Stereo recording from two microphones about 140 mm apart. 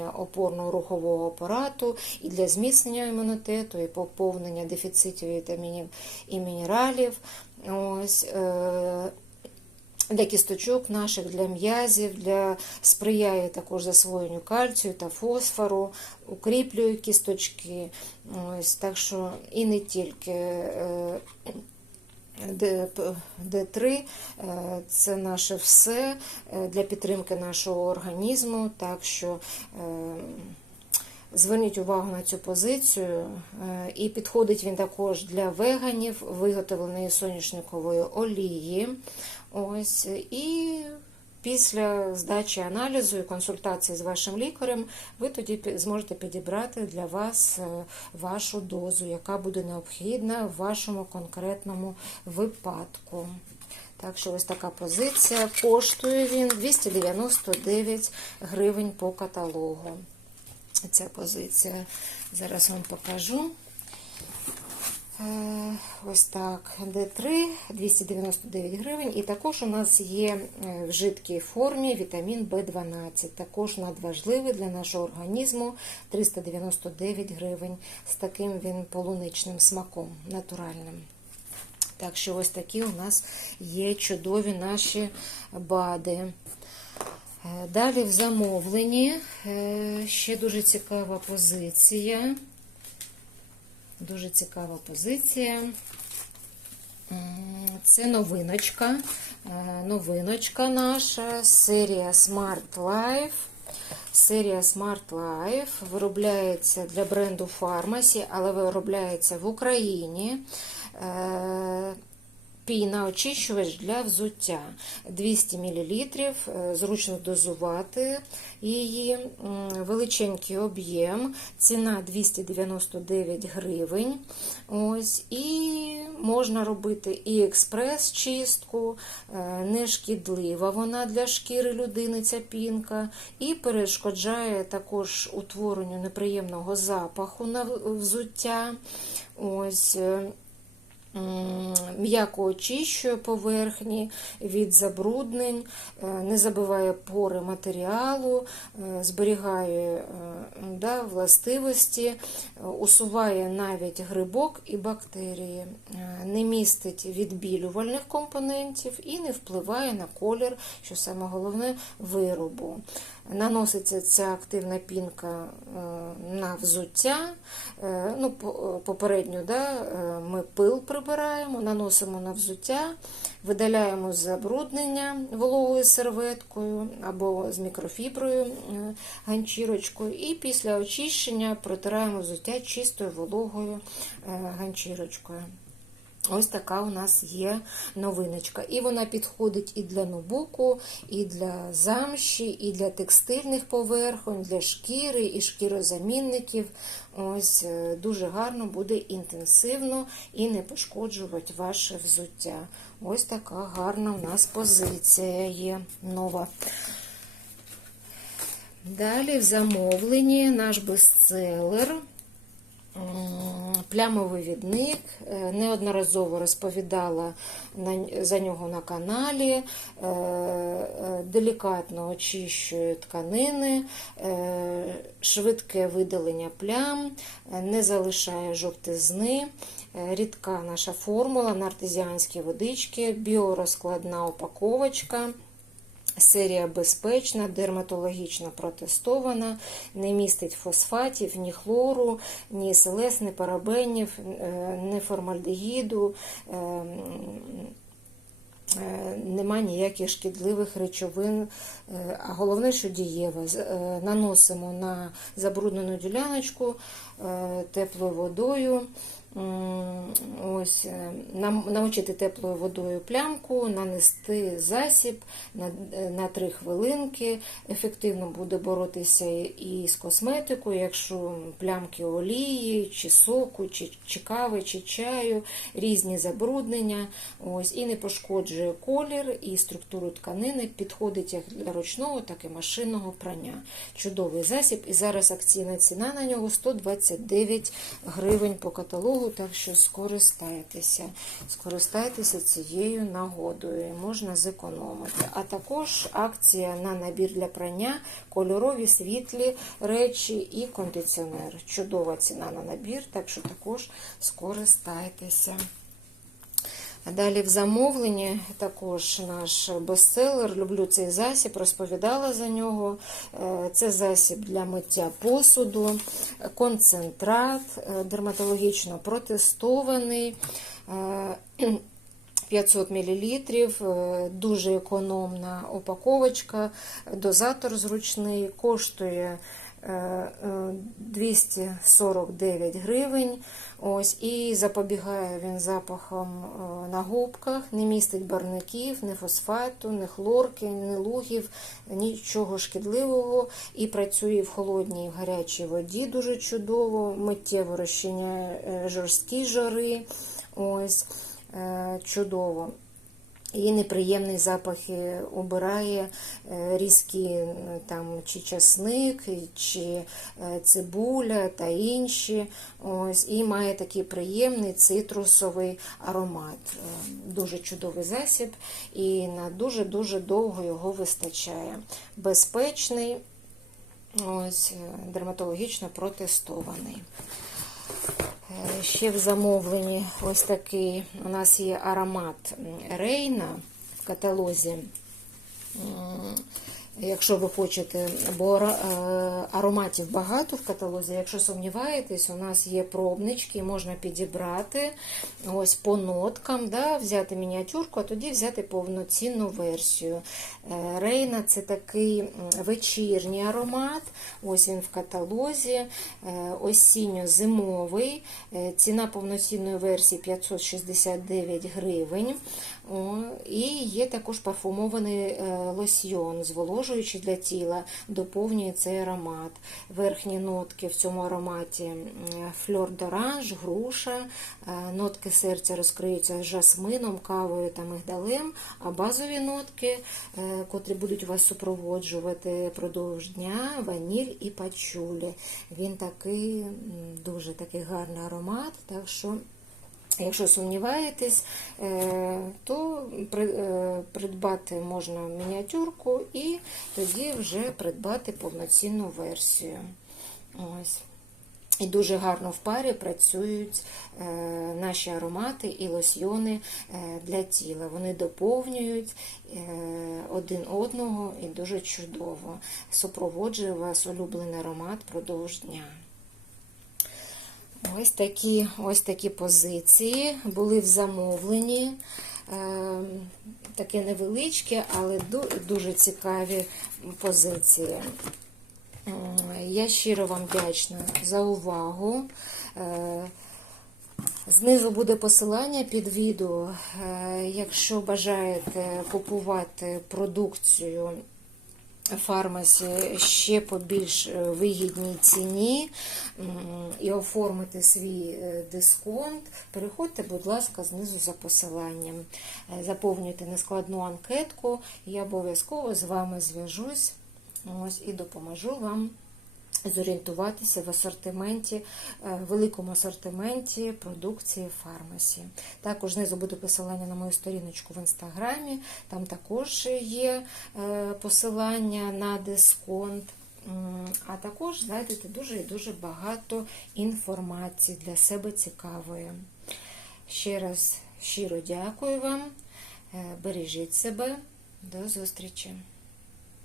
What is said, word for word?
опорно-рухового апарату, і для зміцнення імунітету, і поповнення дефіцитів вітамінів і мінералів. Ось, для кісточок наших, для м'язів, для сприяє також засвоєнню кальцію та фосфору, укріплює кісточки. Ось, так що і не тільки Д три – це наше все для підтримки нашого організму, так що зверніть увагу на цю позицію. І підходить він також для веганів, виготовленої соняшникової олії. Ось, і після здачі аналізу і консультації з вашим лікарем ви тоді зможете підібрати для вас вашу дозу, яка буде необхідна в вашому конкретному випадку. Так що ось така позиція. Коштує він двісті дев'яносто дев'ять гривень по каталогу. Ця позиція. Зараз вам покажу. Ось так, Д три, двісті дев'яносто дев'ять гривень. І також у нас є в жидкій формі вітамін Б дванадцять. Також надважливий для нашого організму, триста дев'яносто дев'ять гривень. З таким він полуничним смаком, натуральним. Так що ось такі у нас є чудові наші БАДи. Далі в замовленні ще дуже цікава позиція. Дуже цікава позиція. Це новиночка. Новиночка наша. Серія Smart Life. Серія Smart Life виробляється для бренду Pharmacy, але виробляється в Україні. Піна, очищувач для взуття. двісті мілілітрів, зручно дозувати її, величенький об'єм, ціна двісті дев'яносто дев'ять гривень. Ось, і можна робити і експрес-чистку, не шкідлива вона для шкіри людини, ця пінка, і перешкоджає також утворенню неприємного запаху на взуття. Ось, м'яко очищує поверхні від забруднень, не забиває пори матеріалу, зберігає да, властивості, усуває навіть грибок і бактерії, не містить відбілювальних компонентів і не впливає на колір, що саме головне, виробу. Наноситься ця активна пінка на взуття, ну, попередньо да, ми пил прибираємо, наносимо на взуття, видаляємо забруднення вологою серветкою або з мікрофіброю, ганчірочкою, і після очищення протираємо взуття чистою вологою ганчірочкою. Ось така у нас є новиночка. І вона підходить і для нубуку, і для замші, і для текстильних поверхонь, для шкіри, і шкірозамінників. Ось, дуже гарно буде інтенсивно і не пошкоджувати ваше взуття. Ось така гарна у нас позиція є нова. Далі в замовленні наш бестселер. Плямовий відник, неодноразово розповідала за нього на каналі, делікатно очищує тканини, швидке видалення плям, не залишає жовтизни, рідка наша формула на артезіанській водичці, біорозкладна упаковочка. Серія безпечна, дерматологічно протестована, не містить фосфатів, ні хлору, ні селес, ні парабенів, ні формальдегіду, нема ніяких шкідливих речовин, а головне, що дієва. Наносимо на забруднену діляночку теплою водою. Ось, намочити теплою водою плямку, нанести засіб на, на три хвилинки. Ефективно буде боротися і з косметикою, якщо плямки олії, чи соку, чи, чи кави, чи чаю, різні забруднення. Ось, і не пошкоджує колір і структуру тканини, підходить як для ручного, так і машинного прання. Чудовий засіб, і зараз акційна ціна на нього сто двадцять дев'ять гривень по каталогу, так що скористайтеся. Скористайтеся цією нагодою, можна зекономити. А також акція на набір для прання, кольорові, світлі речі і кондиціонер. Чудова ціна на набір, так що також скористайтеся. Далі в замовленні також наш бестселер, люблю цей засіб, розповідала за нього. Це засіб для миття посуду, концентрат, дерматологічно протестований, п'ятсот мілілітрів, дуже економна упаковочка, дозатор зручний, коштує двісті сорок дев'ять гривень. Ось, і запобігає він запахом на губках, не містить барвників, ні фосфату, ні хлорки, ні лугів, нічого шкідливого. І працює в холодній і в гарячій воді дуже чудово, миттєво розчиняє жорсткі жири. Ось, чудово. І неприємні запахи убирає, різкі там, чи часник, чи цибуля та інші. Ось, і має такий приємний цитрусовий аромат. Дуже чудовий засіб і на дуже-дуже довго його вистачає. Безпечний, ось, дерматологічно протестований. Ще в замовленні ось такий у нас є аромат Рейна в каталозі. Якщо ви хочете, бо ароматів багато в каталозі, якщо сумніваєтесь, у нас є пробнички, можна підібрати ось по ноткам, да, взяти мініатюрку, а тоді взяти повноцінну версію. Рейна – це такий вечірній аромат, ось він в каталозі, осінньо-зимовий, ціна повноцінної версії п'ятсот шістдесят дев'ять гривень. І є також парфумований лосьйон, зволожуючий для тіла, доповнює цей аромат. Верхні нотки в цьому ароматі фльор д'оранж, груша, нотки серця розкриються жасмином, кавою та мигдалем, а базові нотки, котрі будуть вас супроводжувати продовж дня, ваніль і пачулі. Він такий, дуже такий гарний аромат, так що якщо сумніваєтесь, то придбати можна мініатюрку і тоді вже придбати повноцінну версію. Ось. І дуже гарно в парі працюють наші аромати і лосьйони для тіла. Вони доповнюють один одного і дуже чудово. Супроводжує вас улюблений аромат продовж дня. Ось такі, ось такі позиції були в замовленні, е, таке невеличке, але дуже цікаві позиції. Я щиро вам вдячна за увагу. Е, Знизу буде посилання під відео, е, якщо бажаєте купувати продукцію фармасі ще по більш вигідній ціні і оформити свій дисконт, переходьте, будь ласка, знизу за посиланням. Заповнюйте нескладну анкетку, і я обов'язково з вами зв'яжусь і допоможу вам зорієнтуватися в асортименті, великому асортименті продукції фармасі. Також знизу буде посилання на мою сторіночку в інстаграмі, там також є посилання на дисконт, а також знайдете дуже і дуже багато інформації для себе цікавої. Ще раз щиро дякую вам, бережіть себе, до зустрічі!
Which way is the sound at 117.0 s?
5° right (ahead or behind).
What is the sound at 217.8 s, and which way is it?
Speech, 5° right (ahead or behind).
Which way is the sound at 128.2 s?
5° right (ahead or behind).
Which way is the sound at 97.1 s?
90° left.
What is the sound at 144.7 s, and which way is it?
A woman's voice, 10° right (ahead or behind).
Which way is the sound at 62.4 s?
65° left (ahead or behind).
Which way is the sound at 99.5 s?
90° left.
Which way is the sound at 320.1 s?
Centre (ahead or behind).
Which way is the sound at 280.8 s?
Centre (ahead or behind).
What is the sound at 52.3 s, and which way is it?
A woman's voice, 10° right (ahead or behind).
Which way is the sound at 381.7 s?
15° right (ahead or behind).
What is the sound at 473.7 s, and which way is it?
Speech, 55° right (ahead or behind).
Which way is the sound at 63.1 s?
45° left (ahead or behind).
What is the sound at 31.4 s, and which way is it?
A woman's voice, 10° left (ahead or behind).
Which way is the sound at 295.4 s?
15° right (ahead or behind).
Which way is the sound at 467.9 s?
45° left (ahead or behind).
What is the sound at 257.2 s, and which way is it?
Speech, 5° left (ahead or behind).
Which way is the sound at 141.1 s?
5° left (ahead or behind).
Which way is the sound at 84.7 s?
15° right (ahead or behind).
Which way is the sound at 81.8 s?
Centre (ahead or behind).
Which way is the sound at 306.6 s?
Centre (ahead or behind).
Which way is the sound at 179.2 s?
15° right (ahead or behind).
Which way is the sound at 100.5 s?
15° left (ahead or behind).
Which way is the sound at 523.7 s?
10° right (ahead or behind).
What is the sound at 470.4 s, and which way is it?
Speech, 20° right (ahead or behind).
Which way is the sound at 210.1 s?
85° left.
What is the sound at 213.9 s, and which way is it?
Speech, 5° right (ahead or behind).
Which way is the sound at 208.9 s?
70° left (ahead or behind).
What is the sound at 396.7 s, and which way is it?
A woman's voice, 5° right (ahead or behind).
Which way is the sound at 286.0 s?
15° right (ahead or behind).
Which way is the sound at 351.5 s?
15° left (ahead or behind).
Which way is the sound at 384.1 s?
35° left (ahead or behind).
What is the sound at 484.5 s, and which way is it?
A woman's voice, 15° right (ahead or behind).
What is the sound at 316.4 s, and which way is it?
Speech, 10° left (ahead or behind).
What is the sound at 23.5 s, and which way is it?
A woman's voice, centre (ahead or behind).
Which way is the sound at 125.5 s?
10° right (ahead or behind).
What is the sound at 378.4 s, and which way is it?
Speech, centre (ahead or behind).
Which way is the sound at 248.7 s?
10° right (ahead or behind).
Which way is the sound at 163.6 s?
40° right (ahead or behind).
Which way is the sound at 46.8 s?
Centre (ahead or behind).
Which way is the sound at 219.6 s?
10° left (ahead or behind).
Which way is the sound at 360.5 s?
15° left (ahead or behind).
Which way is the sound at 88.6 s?
60° left (ahead or behind).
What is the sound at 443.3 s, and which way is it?
Speech, 10° right (ahead or behind).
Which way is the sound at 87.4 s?
Centre (ahead or behind).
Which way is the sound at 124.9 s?
40° right (ahead or behind).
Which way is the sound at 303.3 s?
15° right (ahead or behind).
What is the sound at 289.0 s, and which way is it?
Speech, 35° left (ahead or behind).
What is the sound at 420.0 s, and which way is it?
Speech, 10° right (ahead or behind).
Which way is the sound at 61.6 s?
35° left (ahead or behind).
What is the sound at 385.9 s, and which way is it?
Speech, 35° left (ahead or behind).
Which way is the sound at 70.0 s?
15° right (ahead or behind).